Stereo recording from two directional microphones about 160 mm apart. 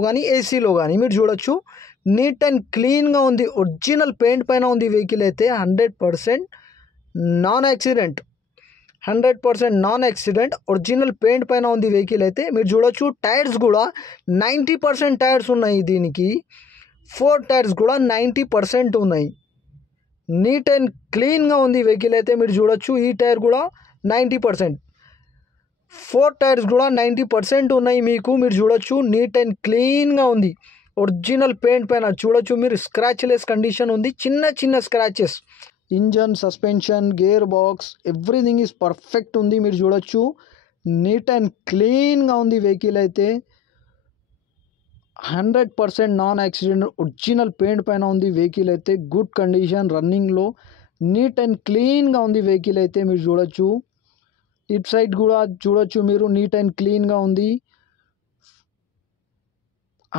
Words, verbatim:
కానీ ఏసీలో కానీ మీరు చూడొచ్చు నీట్ అండ్ క్లీన్గా ఉంది. ఒరిజినల్ పెయింట్ పైన ఉంది వెహికల్ అయితే. Hundred percent non accident hundred percent non accident original paint పైన ఉంది వెహికల్ అయితే. మీరు చూడొచ్చు టైర్స్ కూడా నైంటీ పర్సెంట్ టైర్స్ ఉన్నాయి దీనికి. ఫోర్ టైర్స్ కూడా నైంటీ పర్సెంట్ ఉన్నాయి. నీట్ అండ్ క్లీన్గా ఉంది వెహికల్ అయితే. మీరు చూడొచ్చు ఈ టైర్ కూడా నైంటీ పర్సెంట్, ఫోర్ టైర్స్ కూడా నైంటీ పర్సెంట్ ఉన్నాయి మీకు. మీరు చూడొచ్చు నీట్ అండ్ క్లీన్గా ఉంది ఒరిజినల్ పెయింట్ పైన. చూడొచ్చు మీరు స్క్రాచ్లెస్ కండిషన్ ఉంది, చిన్న చిన్న scratches. Engine, suspension, gear box everything is perfect ఉంది. మీరు చూడొచ్చు నీట్ అండ్ క్లీన్గా ఉంది వెహికల్ అయితే. Hundred percent non accident original paint పైన ఉంది వెహికల్ అయితే. గుడ్ కండిషన్, రన్నింగ్లో నీట్ అండ్ క్లీన్గా ఉంది వెహికల్ అయితే. మీరు చూడొచ్చు ఇట్ సైడ్ కూడా చూడొచ్చు మీరు నీట్ అండ్ క్లీన్గా ఉంది.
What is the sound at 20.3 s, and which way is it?
Speech, 15° left (ahead or behind).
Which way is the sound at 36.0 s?
35° left (ahead or behind).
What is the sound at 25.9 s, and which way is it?
Speech, 15° left (ahead or behind).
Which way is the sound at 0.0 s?
25° left (ahead or behind).